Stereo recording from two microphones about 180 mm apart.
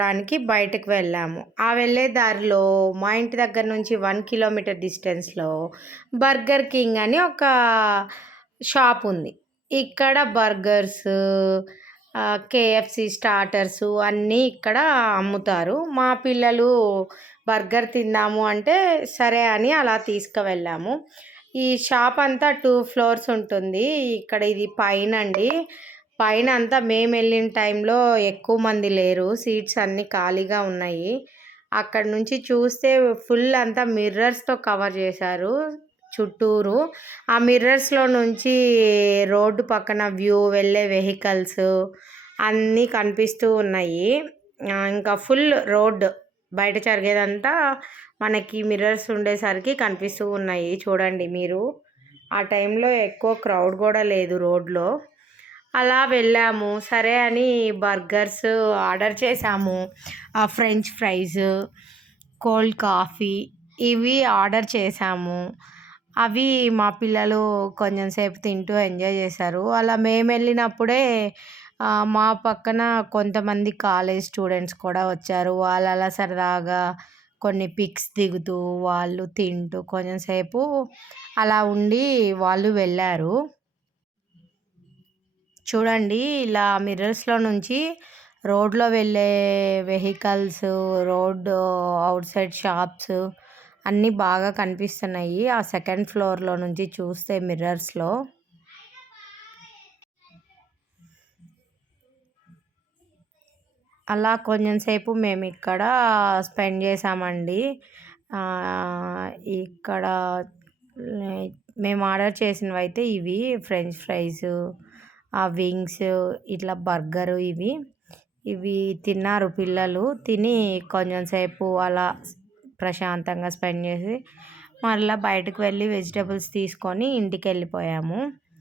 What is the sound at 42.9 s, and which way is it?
Speech, 15° right (ahead or behind).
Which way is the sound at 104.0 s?
15° right (ahead or behind).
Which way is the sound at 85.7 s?
5° right (ahead or behind).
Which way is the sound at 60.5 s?
25° right (ahead or behind).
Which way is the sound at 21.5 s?
10° right (ahead or behind).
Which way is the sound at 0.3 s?
10° right (ahead or behind).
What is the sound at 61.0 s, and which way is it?
Speech, 5° right (ahead or behind).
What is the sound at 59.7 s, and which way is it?
Speech, centre (ahead or behind).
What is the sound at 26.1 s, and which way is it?
A woman's voice, 5° right (ahead or behind).